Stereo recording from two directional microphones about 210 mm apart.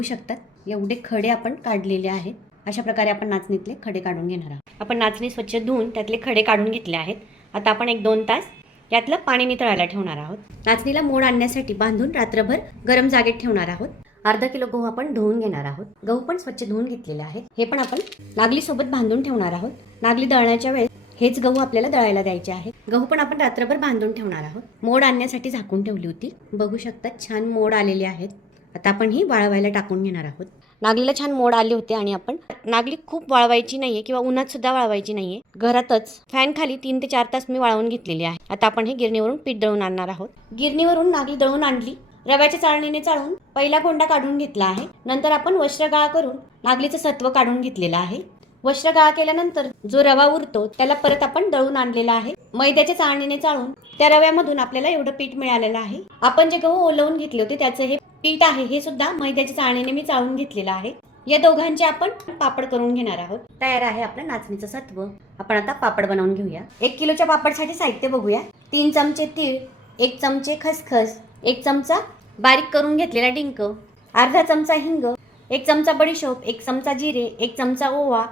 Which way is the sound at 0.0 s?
35° left (ahead or behind).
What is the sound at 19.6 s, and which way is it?
A woman's voice, 30° left (ahead or behind).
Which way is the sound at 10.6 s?
40° left (ahead or behind).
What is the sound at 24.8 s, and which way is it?
A woman's voice, 35° left (ahead or behind).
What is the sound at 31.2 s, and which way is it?
Speech, centre (ahead or behind).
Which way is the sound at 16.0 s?
15° left (ahead or behind).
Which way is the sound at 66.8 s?
10° left (ahead or behind).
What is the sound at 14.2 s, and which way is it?
A woman's voice, 10° right (ahead or behind).